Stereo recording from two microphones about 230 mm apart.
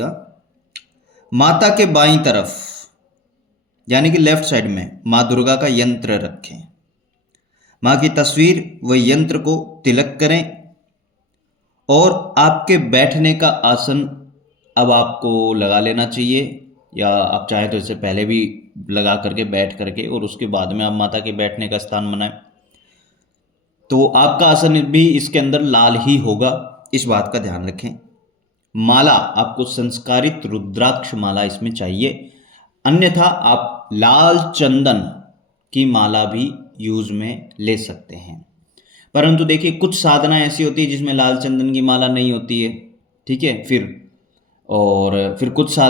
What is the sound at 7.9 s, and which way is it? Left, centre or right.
Speech, right.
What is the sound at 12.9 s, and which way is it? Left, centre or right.
A man's voice, right.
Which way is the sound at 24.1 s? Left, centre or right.
Right.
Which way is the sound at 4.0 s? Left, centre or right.
Right.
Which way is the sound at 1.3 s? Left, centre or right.
Right.